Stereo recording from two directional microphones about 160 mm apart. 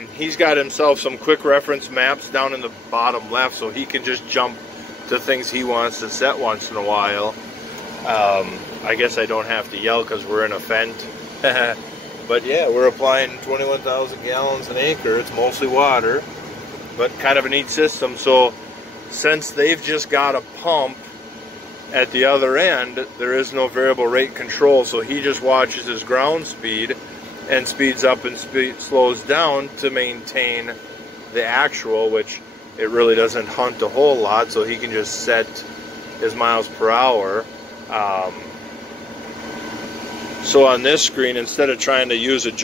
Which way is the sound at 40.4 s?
5° right (ahead or behind).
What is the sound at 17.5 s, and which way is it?
Speech, 15° right (ahead or behind).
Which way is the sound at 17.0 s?
Centre (ahead or behind).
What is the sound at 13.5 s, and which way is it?
Speech, 20° left (ahead or behind).